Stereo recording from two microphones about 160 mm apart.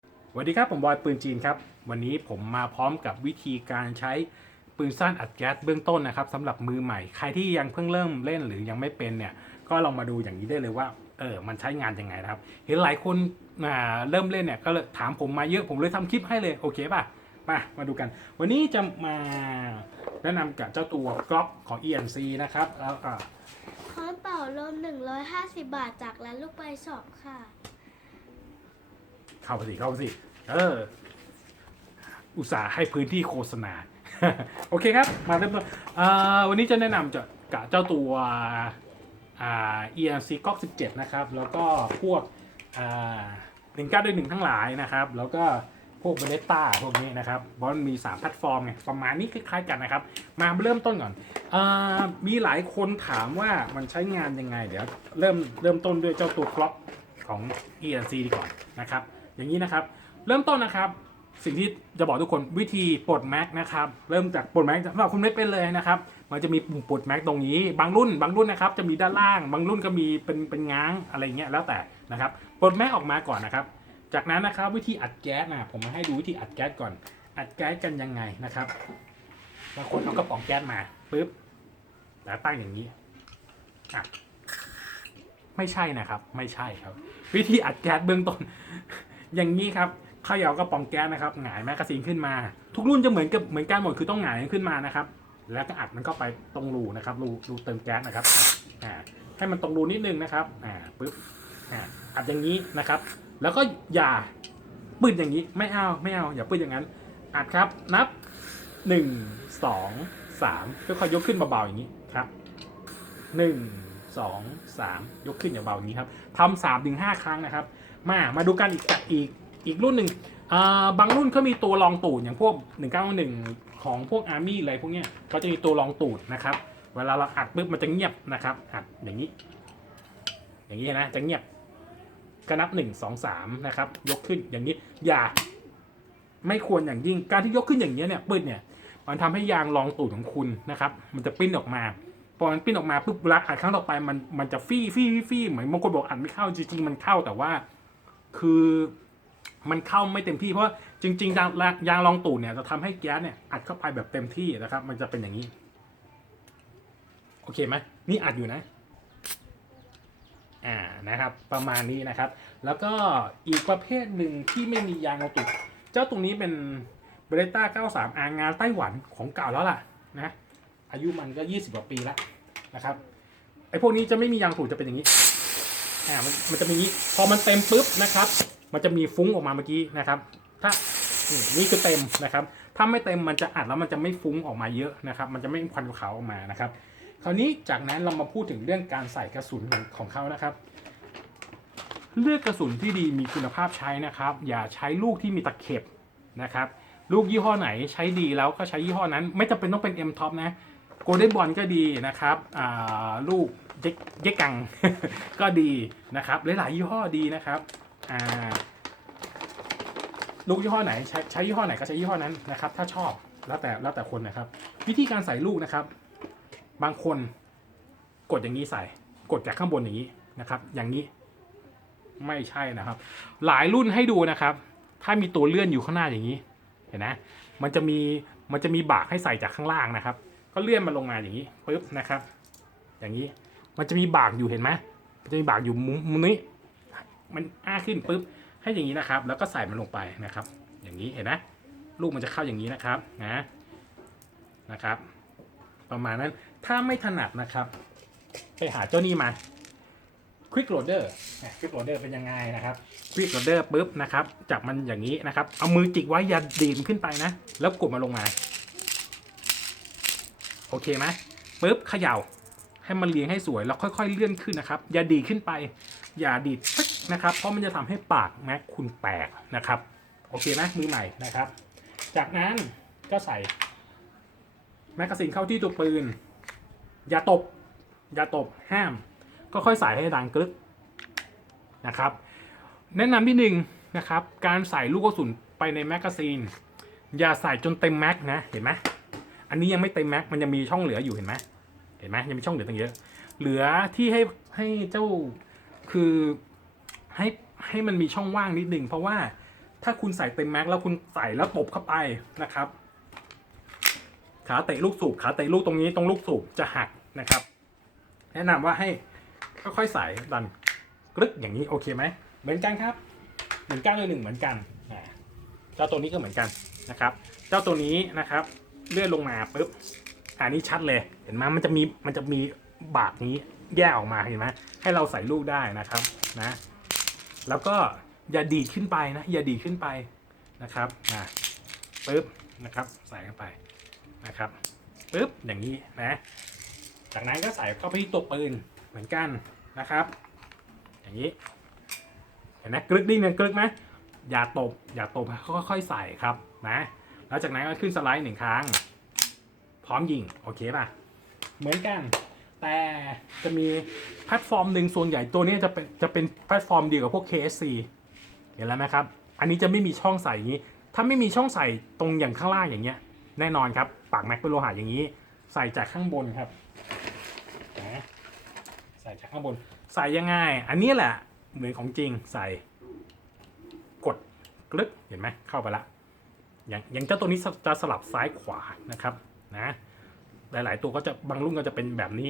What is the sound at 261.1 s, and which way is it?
Speech, centre (ahead or behind).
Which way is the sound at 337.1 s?
55° right (ahead or behind).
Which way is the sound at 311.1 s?
20° right (ahead or behind).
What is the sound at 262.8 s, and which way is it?
Speech, 5° right (ahead or behind).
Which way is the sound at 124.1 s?
35° right (ahead or behind).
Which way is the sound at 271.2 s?
45° right (ahead or behind).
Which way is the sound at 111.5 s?
30° right (ahead or behind).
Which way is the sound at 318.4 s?
10° left (ahead or behind).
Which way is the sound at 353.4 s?
20° right (ahead or behind).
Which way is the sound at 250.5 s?
30° right (ahead or behind).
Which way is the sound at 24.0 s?
5° left (ahead or behind).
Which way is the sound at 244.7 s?
5° right (ahead or behind).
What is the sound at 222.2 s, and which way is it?
Speech, 10° right (ahead or behind).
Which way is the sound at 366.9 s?
65° right (ahead or behind).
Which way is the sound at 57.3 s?
15° right (ahead or behind).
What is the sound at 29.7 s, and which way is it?
Speech, 20° right (ahead or behind).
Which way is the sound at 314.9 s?
40° right (ahead or behind).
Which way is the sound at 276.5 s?
Centre (ahead or behind).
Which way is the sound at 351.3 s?
55° right (ahead or behind).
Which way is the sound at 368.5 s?
60° right (ahead or behind).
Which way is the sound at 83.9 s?
15° right (ahead or behind).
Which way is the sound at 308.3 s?
10° right (ahead or behind).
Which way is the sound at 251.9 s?
50° right (ahead or behind).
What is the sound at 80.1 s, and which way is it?
Speech, 20° right (ahead or behind).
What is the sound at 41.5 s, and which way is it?
Speech, 45° right (ahead or behind).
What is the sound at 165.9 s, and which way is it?
Speech, 15° right (ahead or behind).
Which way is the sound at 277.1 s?
15° right (ahead or behind).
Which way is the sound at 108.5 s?
10° right (ahead or behind).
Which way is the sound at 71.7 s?
20° right (ahead or behind).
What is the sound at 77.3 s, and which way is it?
Speech, 15° right (ahead or behind).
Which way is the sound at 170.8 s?
25° right (ahead or behind).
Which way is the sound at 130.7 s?
25° right (ahead or behind).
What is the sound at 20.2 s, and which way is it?
Speech, 20° right (ahead or behind).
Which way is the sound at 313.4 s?
50° right (ahead or behind).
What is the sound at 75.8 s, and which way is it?
Speech, 50° right (ahead or behind).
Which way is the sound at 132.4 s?
25° right (ahead or behind).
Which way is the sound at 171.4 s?
40° right (ahead or behind).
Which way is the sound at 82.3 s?
20° right (ahead or behind).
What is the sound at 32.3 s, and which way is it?
Speech, 5° right (ahead or behind).